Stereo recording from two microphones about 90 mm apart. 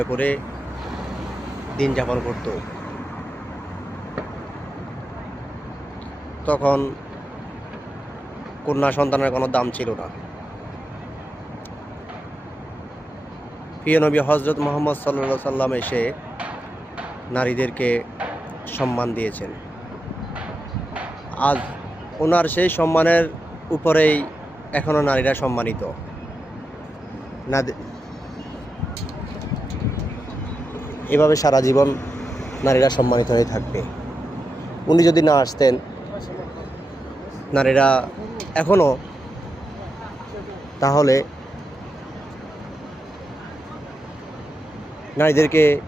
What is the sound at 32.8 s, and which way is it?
Speech, 55° left (ahead or behind).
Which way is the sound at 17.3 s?
15° left (ahead or behind).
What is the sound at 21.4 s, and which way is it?
Speech, 15° left (ahead or behind).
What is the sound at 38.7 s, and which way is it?
Speech, 30° left (ahead or behind).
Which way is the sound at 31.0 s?
25° left (ahead or behind).